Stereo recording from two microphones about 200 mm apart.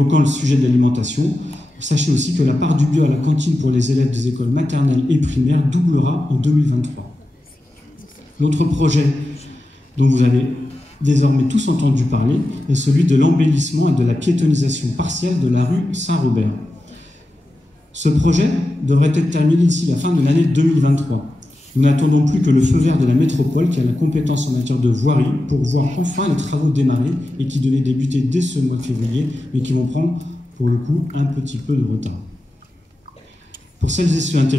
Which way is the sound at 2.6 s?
65° right (ahead or behind).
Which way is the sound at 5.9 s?
65° right (ahead or behind).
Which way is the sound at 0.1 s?
65° right (ahead or behind).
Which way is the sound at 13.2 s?
65° right (ahead or behind).